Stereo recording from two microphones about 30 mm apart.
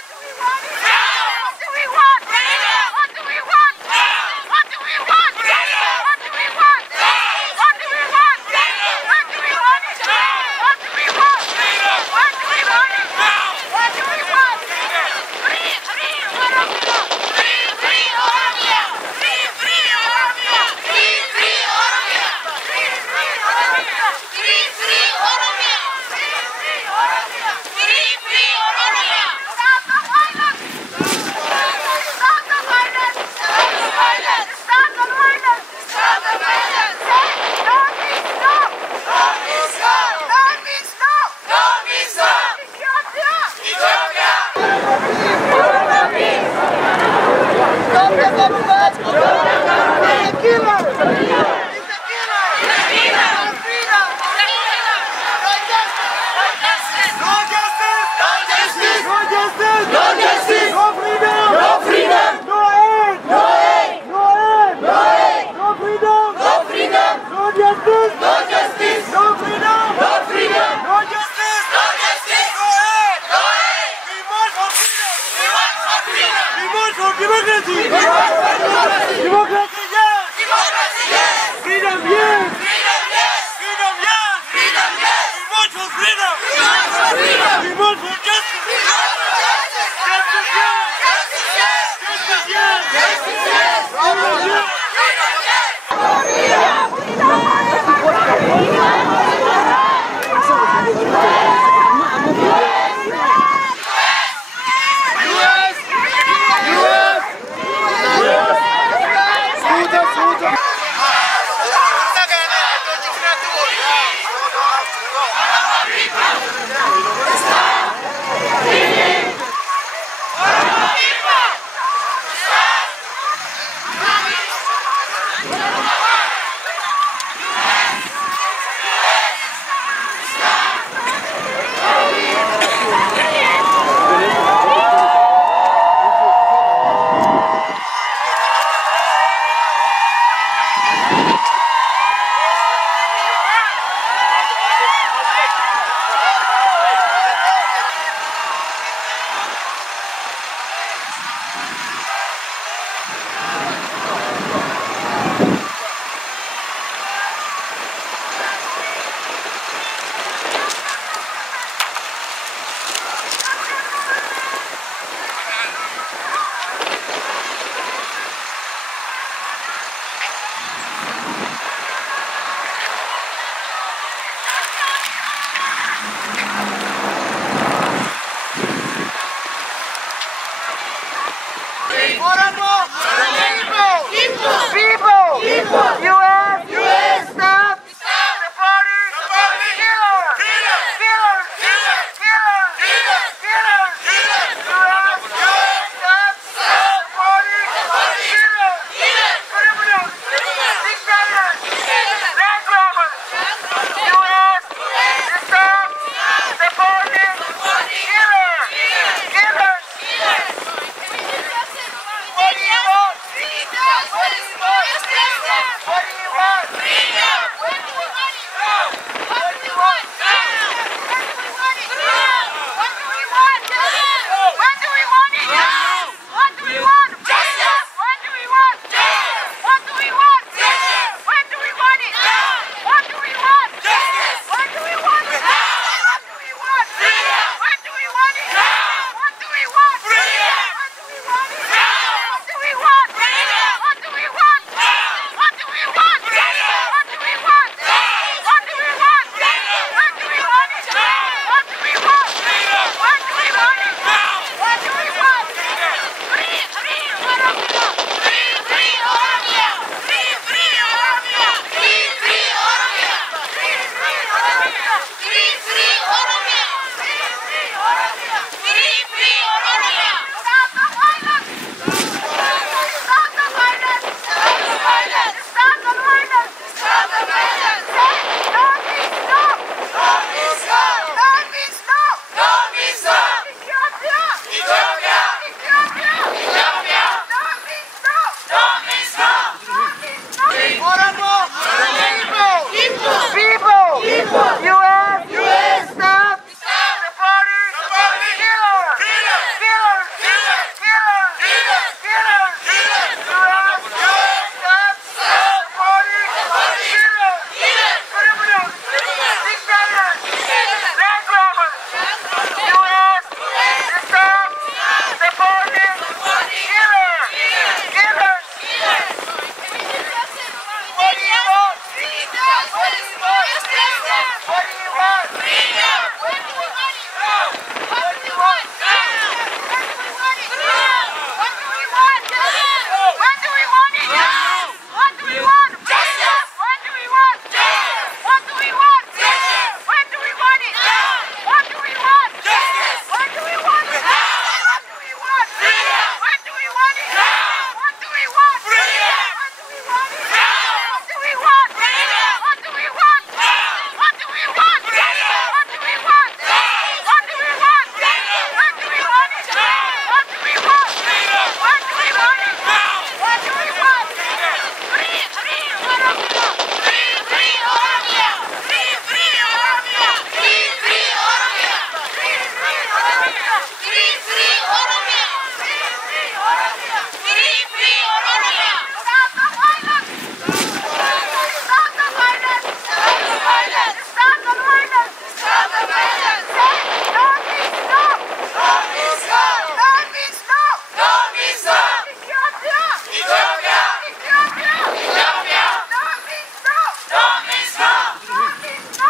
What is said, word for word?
Democracy! Democracy, yes! Democracy, yes! Freedom, yes! Freedom, yes! Freedom, yes! Freedom, yes! We want for freedom! We want for freedom! We want for justice! We want for justice! Justice, yes! Justice, yes! Justice, yes! Justice, yes! Freedom, yes! Freedom, yes!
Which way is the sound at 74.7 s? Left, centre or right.
Left.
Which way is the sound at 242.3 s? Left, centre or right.
Centre.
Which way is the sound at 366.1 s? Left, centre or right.
Right.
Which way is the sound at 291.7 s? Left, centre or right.
Centre.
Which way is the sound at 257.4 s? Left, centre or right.
Right.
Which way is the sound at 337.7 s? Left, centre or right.
Centre.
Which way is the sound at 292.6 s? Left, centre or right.
Centre.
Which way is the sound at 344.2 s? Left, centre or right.
Centre.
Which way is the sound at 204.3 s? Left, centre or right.
Centre.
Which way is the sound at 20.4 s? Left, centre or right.
Centre.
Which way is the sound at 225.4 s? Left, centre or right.
Centre.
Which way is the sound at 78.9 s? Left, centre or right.
Centre.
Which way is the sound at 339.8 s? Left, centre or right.
Centre.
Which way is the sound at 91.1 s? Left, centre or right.
Right.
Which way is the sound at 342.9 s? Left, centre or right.
Centre.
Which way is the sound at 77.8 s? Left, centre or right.
Centre.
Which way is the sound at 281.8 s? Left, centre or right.
Right.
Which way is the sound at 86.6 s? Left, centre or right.
Centre.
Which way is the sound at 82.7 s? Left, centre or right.
Right.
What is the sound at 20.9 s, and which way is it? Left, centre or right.
Cat, centre.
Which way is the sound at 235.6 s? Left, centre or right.
Centre.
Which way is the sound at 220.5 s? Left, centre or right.
Centre.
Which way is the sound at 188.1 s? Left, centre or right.
Centre.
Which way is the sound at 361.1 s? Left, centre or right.
Centre.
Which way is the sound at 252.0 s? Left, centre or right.
Right.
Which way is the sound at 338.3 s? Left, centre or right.
Centre.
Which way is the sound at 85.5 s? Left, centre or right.
Centre.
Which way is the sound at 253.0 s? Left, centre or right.
Centre.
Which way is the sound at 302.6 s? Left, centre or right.
Right.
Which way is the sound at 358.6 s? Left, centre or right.
Centre.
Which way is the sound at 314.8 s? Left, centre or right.
Centre.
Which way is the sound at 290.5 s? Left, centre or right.
Left.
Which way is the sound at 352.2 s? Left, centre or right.
Centre.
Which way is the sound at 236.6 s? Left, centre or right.
Centre.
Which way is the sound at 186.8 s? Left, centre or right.
Centre.